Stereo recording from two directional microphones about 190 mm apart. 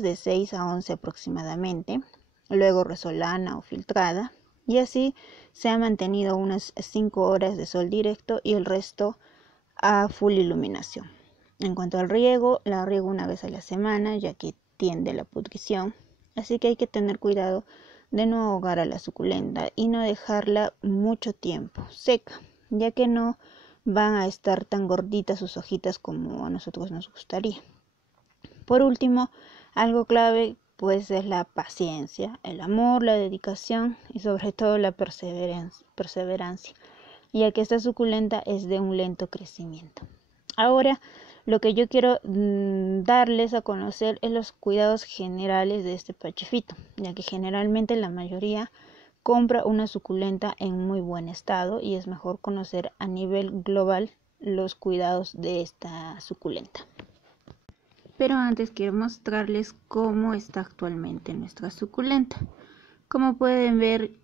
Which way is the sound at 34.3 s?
15° left (ahead or behind).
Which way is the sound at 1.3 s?
10° left (ahead or behind).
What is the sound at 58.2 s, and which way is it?
Speech, 15° right (ahead or behind).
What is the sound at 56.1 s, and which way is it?
Speech, 30° left (ahead or behind).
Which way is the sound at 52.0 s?
30° left (ahead or behind).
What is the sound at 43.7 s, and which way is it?
Speech, 25° left (ahead or behind).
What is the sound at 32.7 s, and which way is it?
Speech, 30° left (ahead or behind).